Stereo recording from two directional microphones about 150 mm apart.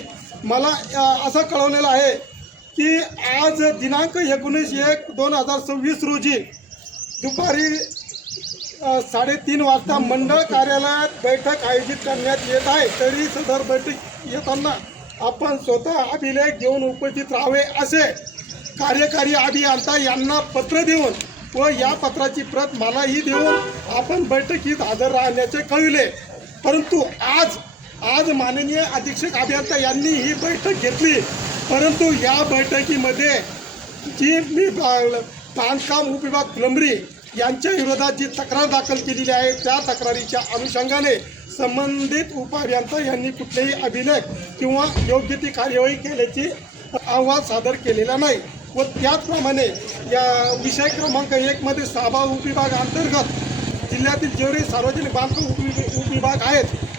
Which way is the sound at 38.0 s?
20° left (ahead or behind).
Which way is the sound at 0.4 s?
20° left (ahead or behind).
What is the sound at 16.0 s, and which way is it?
A man's voice, 20° left (ahead or behind).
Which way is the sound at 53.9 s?
20° left (ahead or behind).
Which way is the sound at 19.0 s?
20° left (ahead or behind).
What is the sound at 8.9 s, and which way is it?
A man's voice, 20° left (ahead or behind).